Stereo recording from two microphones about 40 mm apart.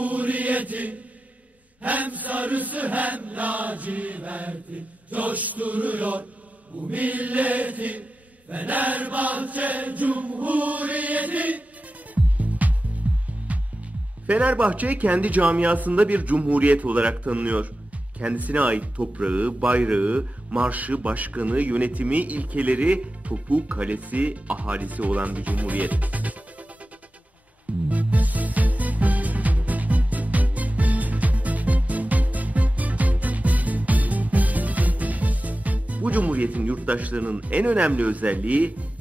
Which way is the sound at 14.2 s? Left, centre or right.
Right.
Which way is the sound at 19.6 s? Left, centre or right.
Right.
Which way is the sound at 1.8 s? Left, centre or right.
Right.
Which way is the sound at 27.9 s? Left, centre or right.
Right.